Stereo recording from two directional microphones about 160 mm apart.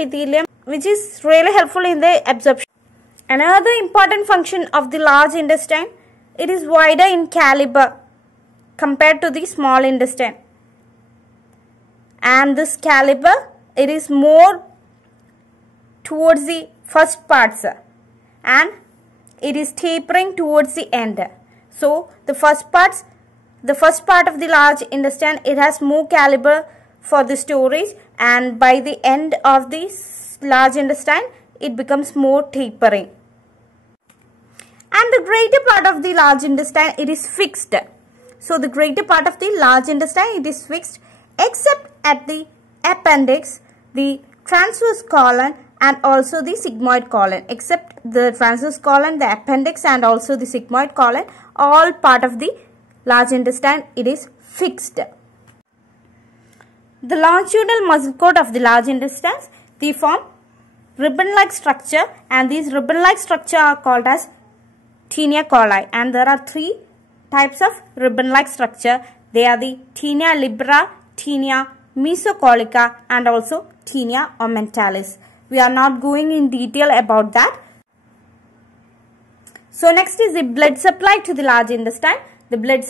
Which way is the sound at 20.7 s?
5° left (ahead or behind).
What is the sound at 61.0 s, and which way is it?
A woman's voice, centre (ahead or behind).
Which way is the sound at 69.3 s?
10° left (ahead or behind).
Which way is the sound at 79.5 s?
20° left (ahead or behind).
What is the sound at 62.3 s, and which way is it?
A woman's voice, 5° left (ahead or behind).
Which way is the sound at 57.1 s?
5° left (ahead or behind).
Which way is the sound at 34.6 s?
Centre (ahead or behind).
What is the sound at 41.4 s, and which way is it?
A woman's voice, 20° right (ahead or behind).